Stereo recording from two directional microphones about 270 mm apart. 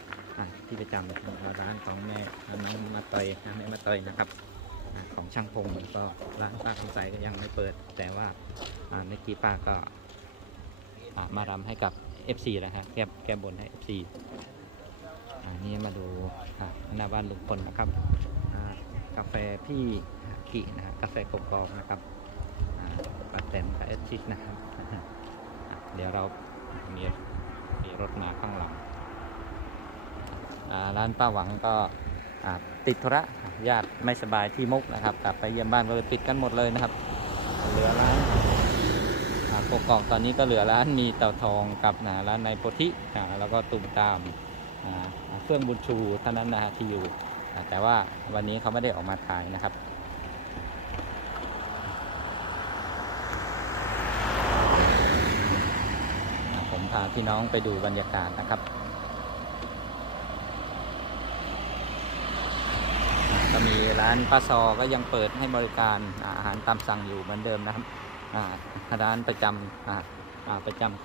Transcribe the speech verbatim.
ที่ประจำเลยร้านของแม่น้องมาตอยนะแม่มาตอยนะครับของช่างพงศ์ก็ร้านป้าคำใสก็ยังไม่เปิดแต่ว่าเมื่อกี้ป้าก็มารำให้กับ เอฟ ซี นะครับแก้แก้บนให้ เอฟ ซี นี่มาดูหน้าบ้านลุงพลนะครับกาแฟพี่กินะครับกาแฟกบกองนะครับป้าแตนกับเอสชิดนะครับเดี๋ยวเรามีมีรถมาข้างหลังร้านป้าหวังก็ติดธุระญาติไม่สบายที่มุกนะครับกลับไปเยี่ยมบ้านก็เลยปิดกันหมดเลยนะครับเหลือร้านกบกองตอนนี้ก็เหลือร้านมีเต่าทองกับร้านในโพธิแล้วก็ตุ่มตามเฟื่องบุญชูเท่านั้นนะฮะที่อยู่แต่ว่าวันนี้เขาไม่ได้ออกมาถ่ายนะครับผมพาพี่น้องไปดูบรรยากาศนะครับก็มีร้านป้าซอก็ยังเปิดให้บริการอาหารตามสั่งอยู่เหมือนเดิมนะครับร้านประจำประจำ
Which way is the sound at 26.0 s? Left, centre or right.
Right.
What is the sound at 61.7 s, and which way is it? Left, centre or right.
Vehicle, right.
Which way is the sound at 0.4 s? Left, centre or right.
Right.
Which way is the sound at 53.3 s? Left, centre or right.
Centre.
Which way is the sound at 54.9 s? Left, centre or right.
Right.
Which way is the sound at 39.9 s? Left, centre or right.
Centre.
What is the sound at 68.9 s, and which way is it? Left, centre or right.
Speech, centre.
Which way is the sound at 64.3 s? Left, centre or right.
Centre.